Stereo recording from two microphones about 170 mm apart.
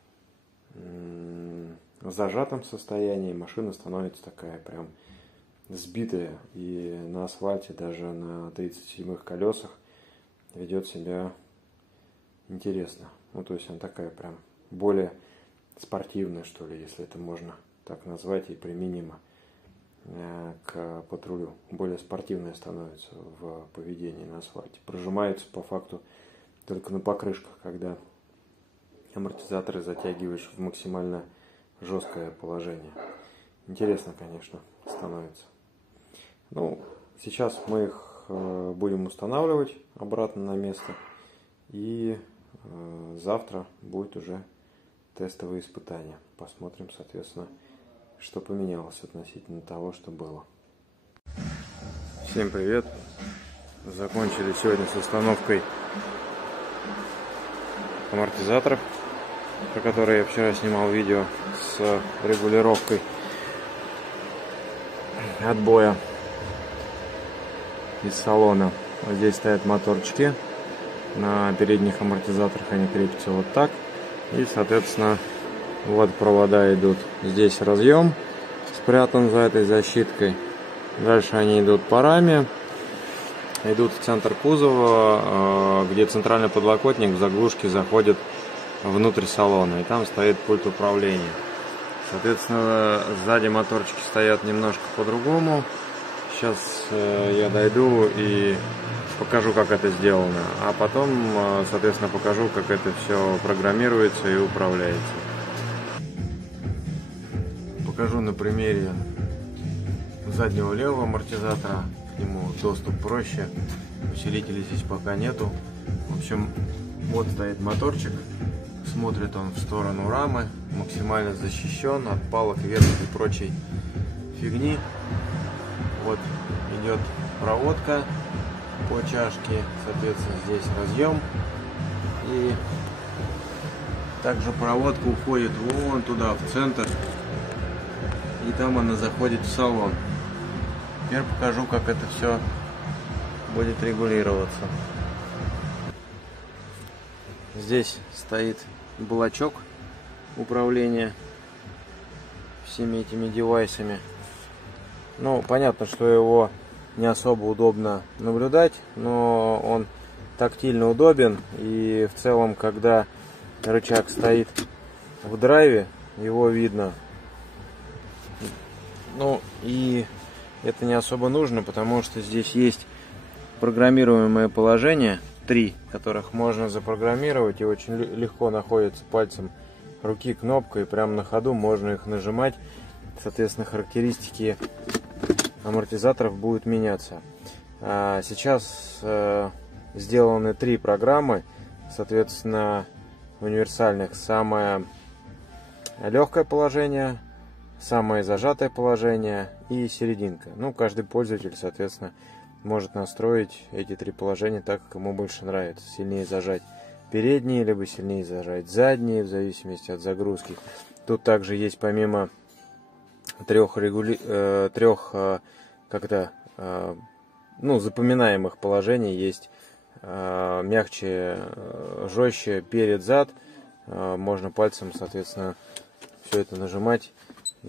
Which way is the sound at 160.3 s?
15° left (ahead or behind).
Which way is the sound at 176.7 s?
5° right (ahead or behind).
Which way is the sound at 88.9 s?
Centre (ahead or behind).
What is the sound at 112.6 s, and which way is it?
Speech, 10° right (ahead or behind).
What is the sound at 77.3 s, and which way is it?
Speech, 5° left (ahead or behind).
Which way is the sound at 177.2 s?
10° left (ahead or behind).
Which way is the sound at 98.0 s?
10° left (ahead or behind).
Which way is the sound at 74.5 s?
Centre (ahead or behind).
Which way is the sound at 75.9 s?
10° right (ahead or behind).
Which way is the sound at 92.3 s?
10° left (ahead or behind).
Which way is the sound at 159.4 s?
10° left (ahead or behind).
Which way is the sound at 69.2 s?
Centre (ahead or behind).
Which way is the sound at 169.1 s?
30° left (ahead or behind).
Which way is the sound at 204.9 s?
15° left (ahead or behind).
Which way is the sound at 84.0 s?
5° left (ahead or behind).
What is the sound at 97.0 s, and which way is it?
Speech, 35° left (ahead or behind).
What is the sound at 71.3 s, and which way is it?
Speech, 5° right (ahead or behind).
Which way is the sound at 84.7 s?
10° right (ahead or behind).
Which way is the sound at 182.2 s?
15° left (ahead or behind).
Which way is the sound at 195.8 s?
15° left (ahead or behind).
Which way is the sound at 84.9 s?
5° left (ahead or behind).